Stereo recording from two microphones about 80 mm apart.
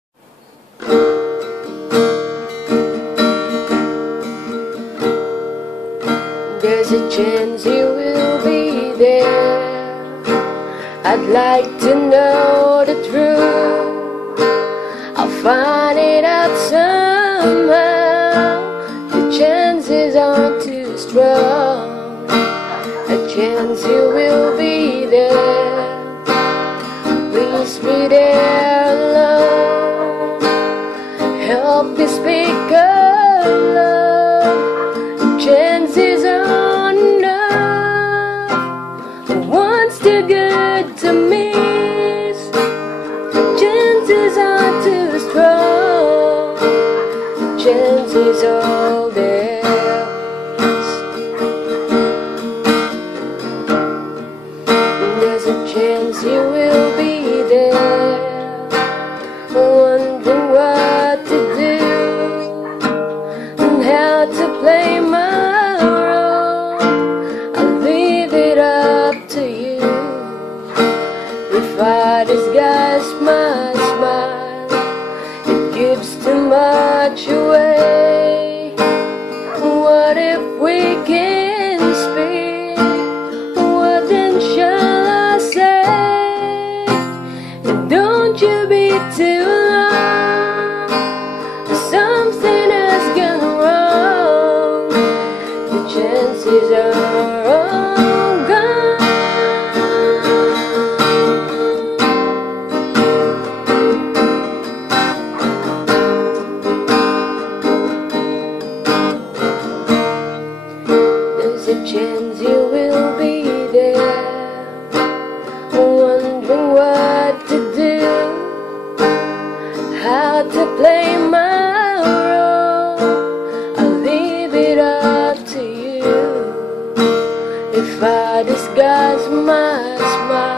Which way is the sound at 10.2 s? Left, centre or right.
Right.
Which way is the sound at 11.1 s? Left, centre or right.
Centre.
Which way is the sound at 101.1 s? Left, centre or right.
Right.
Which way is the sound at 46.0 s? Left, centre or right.
Right.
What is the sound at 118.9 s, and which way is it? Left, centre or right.
Music, right.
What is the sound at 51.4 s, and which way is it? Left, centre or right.
Music, right.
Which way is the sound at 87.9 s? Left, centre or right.
Centre.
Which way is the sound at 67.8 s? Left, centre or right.
Centre.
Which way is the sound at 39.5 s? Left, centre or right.
Centre.